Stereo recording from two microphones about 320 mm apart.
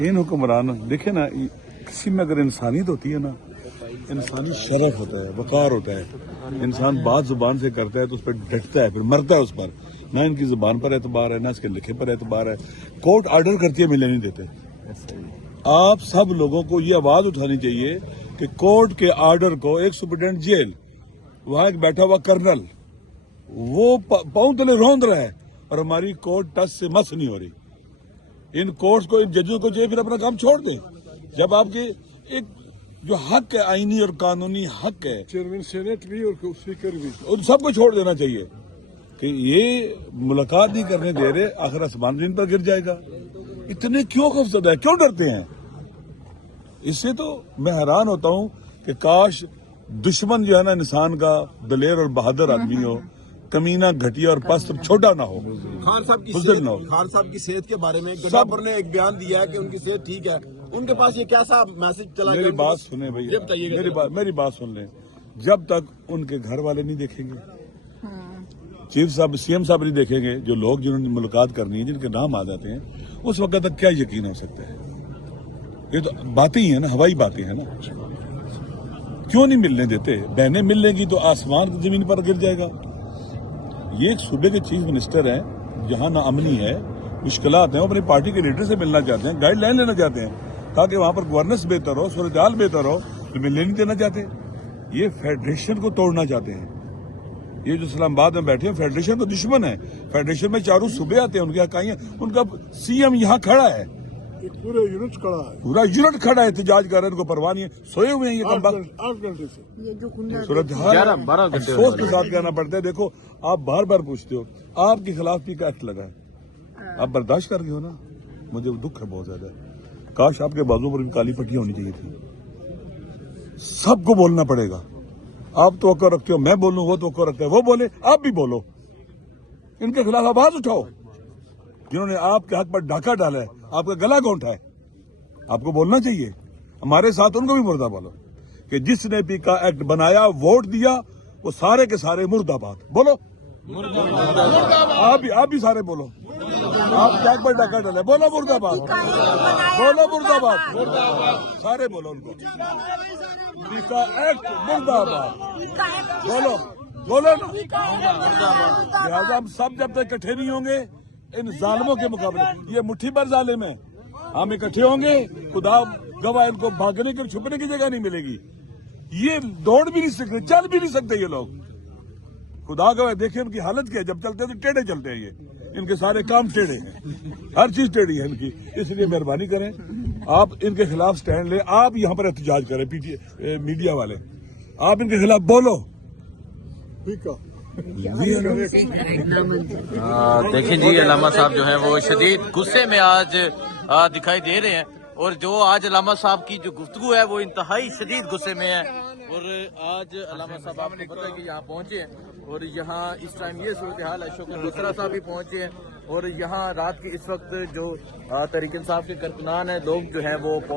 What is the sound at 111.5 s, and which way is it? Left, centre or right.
A man's voice, centre.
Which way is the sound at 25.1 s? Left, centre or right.
Left.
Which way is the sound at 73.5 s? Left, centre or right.
Left.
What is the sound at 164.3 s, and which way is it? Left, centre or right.
A man's voice, centre.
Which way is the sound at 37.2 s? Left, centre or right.
Centre.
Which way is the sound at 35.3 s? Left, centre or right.
Left.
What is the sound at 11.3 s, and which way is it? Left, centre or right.
Speech, left.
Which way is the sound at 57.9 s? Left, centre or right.
Centre.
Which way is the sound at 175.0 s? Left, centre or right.
Left.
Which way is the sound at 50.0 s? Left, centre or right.
Centre.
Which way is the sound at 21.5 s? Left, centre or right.
Centre.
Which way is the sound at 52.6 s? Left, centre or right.
Centre.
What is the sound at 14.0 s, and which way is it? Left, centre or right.
A man's voice, centre.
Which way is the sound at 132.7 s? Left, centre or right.
Centre.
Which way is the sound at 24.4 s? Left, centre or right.
Centre.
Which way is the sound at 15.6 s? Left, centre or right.
Centre.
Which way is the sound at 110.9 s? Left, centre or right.
Left.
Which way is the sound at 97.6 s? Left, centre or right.
Left.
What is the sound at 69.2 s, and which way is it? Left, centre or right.
A man's voice, centre.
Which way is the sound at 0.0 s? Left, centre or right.
Centre.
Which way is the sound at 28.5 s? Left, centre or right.
Centre.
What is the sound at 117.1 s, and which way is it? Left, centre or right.
Speech, centre.